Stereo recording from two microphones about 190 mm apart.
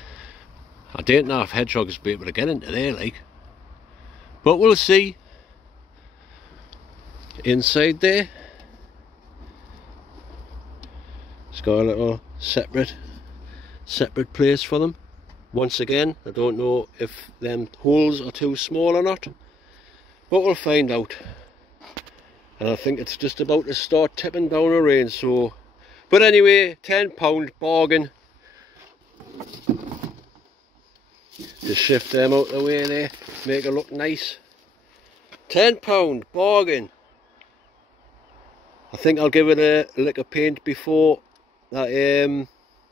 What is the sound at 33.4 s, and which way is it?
Speech, 5° right (ahead or behind).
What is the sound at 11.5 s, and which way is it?
Speech, 5° right (ahead or behind).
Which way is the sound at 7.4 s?
5° right (ahead or behind).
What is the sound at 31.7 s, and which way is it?
Speech, 20° right (ahead or behind).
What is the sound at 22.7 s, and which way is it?
Speech, 10° left (ahead or behind).